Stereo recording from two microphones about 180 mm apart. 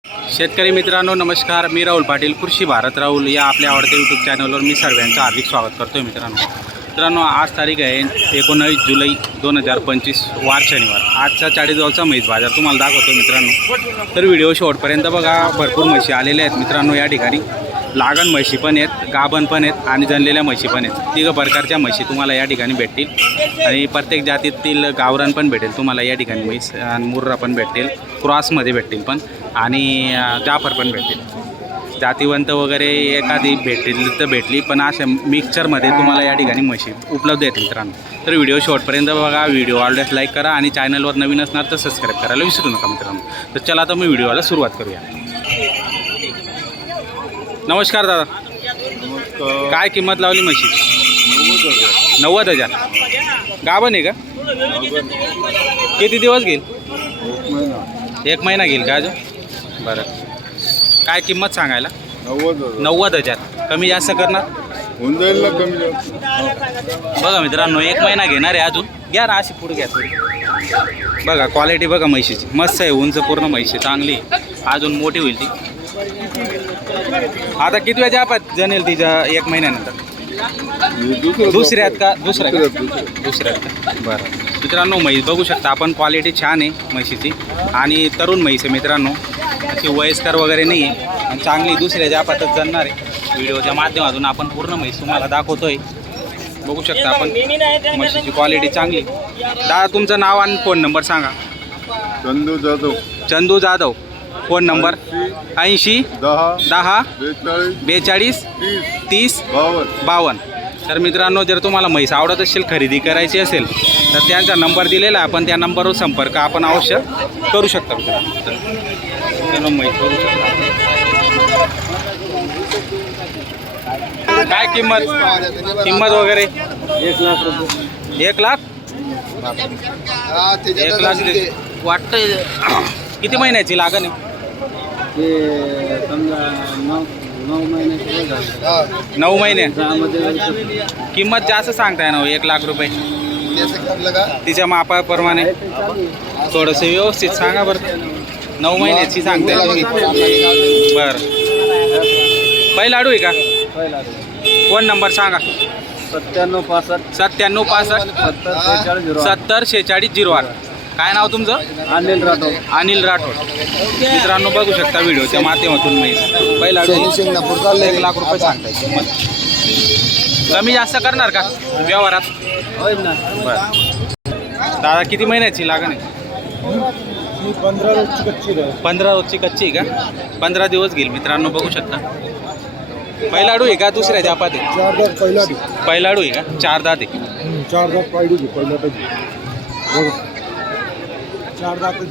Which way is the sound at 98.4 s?
Centre (ahead or behind).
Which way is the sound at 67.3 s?
Centre (ahead or behind).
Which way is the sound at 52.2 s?
5° left (ahead or behind).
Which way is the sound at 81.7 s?
20° left (ahead or behind).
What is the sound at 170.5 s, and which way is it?
Speech, centre (ahead or behind).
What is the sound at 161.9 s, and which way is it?
Speech, 25° left (ahead or behind).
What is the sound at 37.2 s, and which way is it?
Speech, 5° left (ahead or behind).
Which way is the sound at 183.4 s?
5° right (ahead or behind).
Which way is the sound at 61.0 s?
Centre (ahead or behind).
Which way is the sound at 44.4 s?
15° left (ahead or behind).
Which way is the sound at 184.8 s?
40° right (ahead or behind).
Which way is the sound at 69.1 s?
10° left (ahead or behind).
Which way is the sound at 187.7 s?
40° right (ahead or behind).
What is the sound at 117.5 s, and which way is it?
Speech, 10° left (ahead or behind).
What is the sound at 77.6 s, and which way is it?
Speech, 10° left (ahead or behind).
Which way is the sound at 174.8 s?
5° left (ahead or behind).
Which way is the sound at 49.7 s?
5° left (ahead or behind).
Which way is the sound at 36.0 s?
25° left (ahead or behind).